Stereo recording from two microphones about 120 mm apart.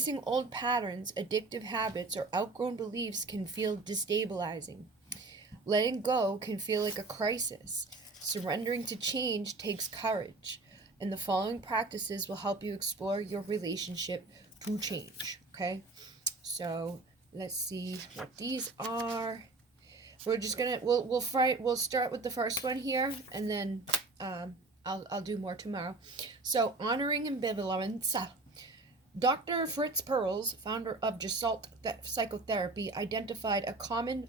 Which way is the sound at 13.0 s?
20° right (ahead or behind).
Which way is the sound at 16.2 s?
30° right (ahead or behind).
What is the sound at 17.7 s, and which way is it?
Dishes, 30° right (ahead or behind).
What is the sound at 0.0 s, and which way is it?
Speech, 35° right (ahead or behind).